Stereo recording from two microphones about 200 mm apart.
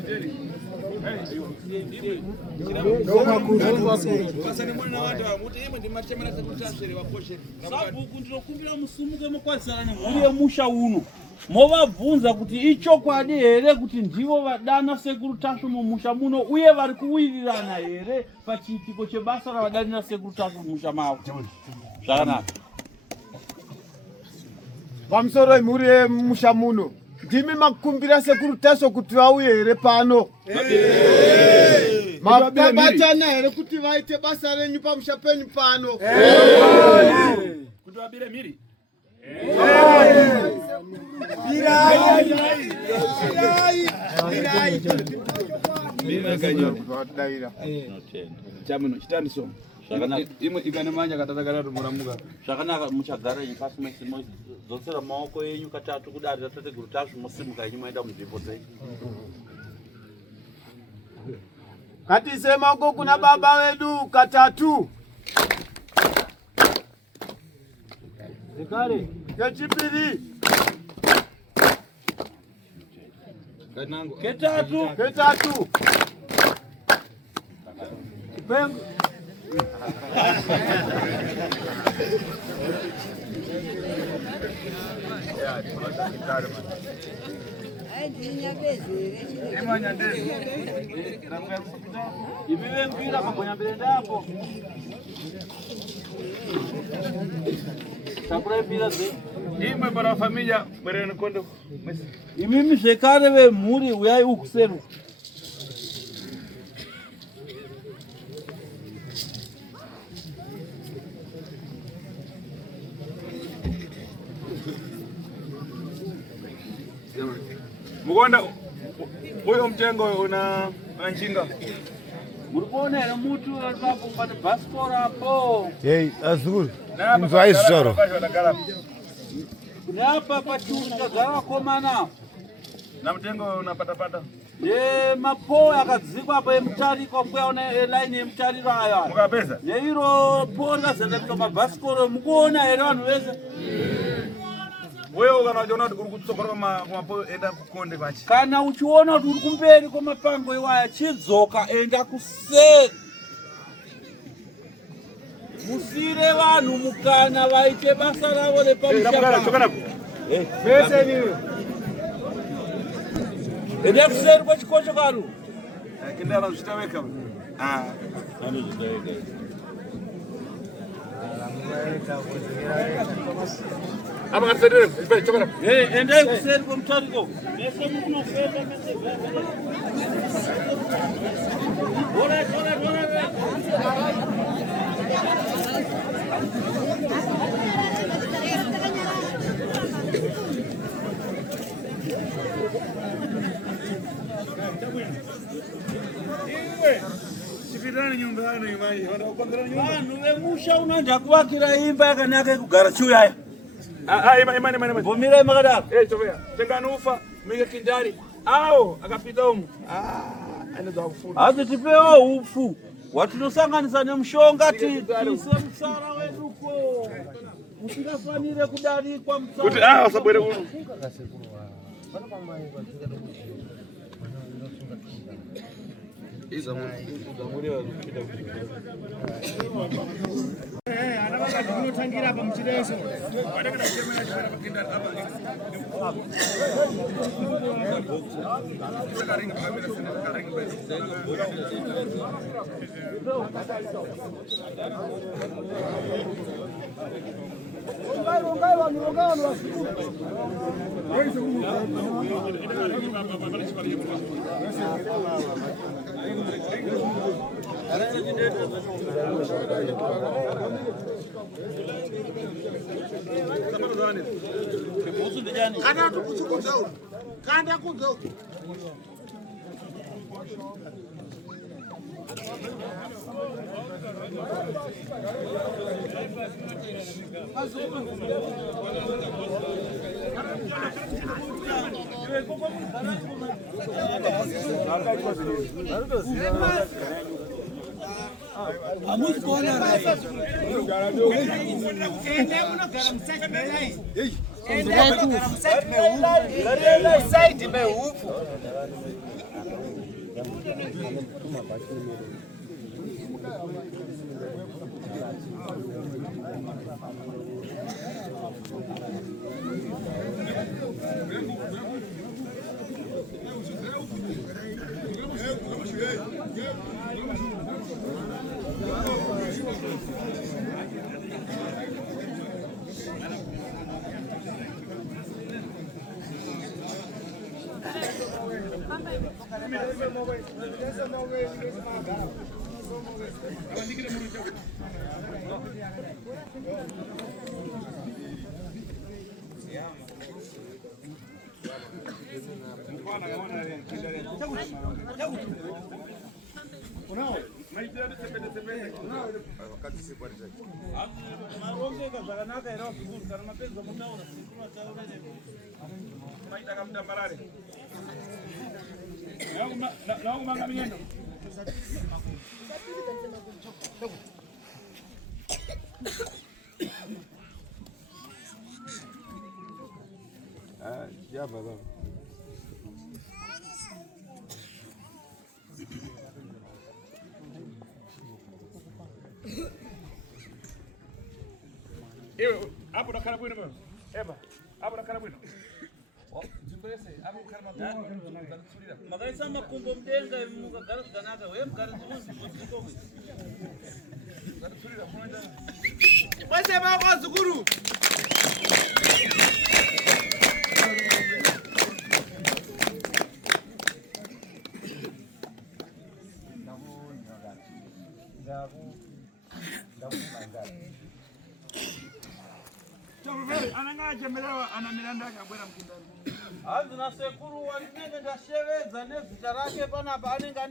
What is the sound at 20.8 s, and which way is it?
A man's voice, 5° left (ahead or behind).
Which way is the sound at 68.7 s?
10° left (ahead or behind).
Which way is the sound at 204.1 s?
10° right (ahead or behind).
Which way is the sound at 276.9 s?
30° left (ahead or behind).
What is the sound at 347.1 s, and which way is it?
Speech, 50° left (ahead or behind).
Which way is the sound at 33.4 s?
55° right (ahead or behind).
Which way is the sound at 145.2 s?
5° left (ahead or behind).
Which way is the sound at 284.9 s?
20° left (ahead or behind).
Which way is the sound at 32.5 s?
15° right (ahead or behind).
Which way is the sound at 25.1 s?
10° left (ahead or behind).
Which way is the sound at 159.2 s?
5° left (ahead or behind).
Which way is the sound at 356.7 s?
65° right (ahead or behind).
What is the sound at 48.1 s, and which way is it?
A man's voice, 40° right (ahead or behind).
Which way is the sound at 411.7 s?
40° left (ahead or behind).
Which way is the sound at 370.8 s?
Centre (ahead or behind).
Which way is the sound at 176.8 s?
25° right (ahead or behind).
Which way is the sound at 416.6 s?
5° left (ahead or behind).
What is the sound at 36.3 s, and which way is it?
Speech, 5° left (ahead or behind).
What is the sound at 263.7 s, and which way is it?
Speech, 65° right (ahead or behind).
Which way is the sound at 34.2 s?
25° right (ahead or behind).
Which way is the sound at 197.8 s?
65° left (ahead or behind).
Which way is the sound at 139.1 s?
5° left (ahead or behind).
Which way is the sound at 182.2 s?
50° right (ahead or behind).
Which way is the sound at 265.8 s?
65° right (ahead or behind).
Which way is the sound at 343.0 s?
45° left (ahead or behind).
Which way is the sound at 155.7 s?
20° left (ahead or behind).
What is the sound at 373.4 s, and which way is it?
Children playing, 50° left (ahead or behind).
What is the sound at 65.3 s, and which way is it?
Crushing, 60° left (ahead or behind).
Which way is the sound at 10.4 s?
10° left (ahead or behind).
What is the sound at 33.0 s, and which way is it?
Speech, 35° right (ahead or behind).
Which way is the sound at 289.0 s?
40° right (ahead or behind).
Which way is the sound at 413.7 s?
25° right (ahead or behind).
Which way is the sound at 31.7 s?
50° left (ahead or behind).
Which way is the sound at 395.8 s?
55° right (ahead or behind).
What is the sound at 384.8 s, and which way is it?
A man's voice, 20° right (ahead or behind).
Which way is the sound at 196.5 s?
55° left (ahead or behind).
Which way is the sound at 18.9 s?
5° right (ahead or behind).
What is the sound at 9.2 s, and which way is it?
A man's voice, 70° left (ahead or behind).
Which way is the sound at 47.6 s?
30° left (ahead or behind).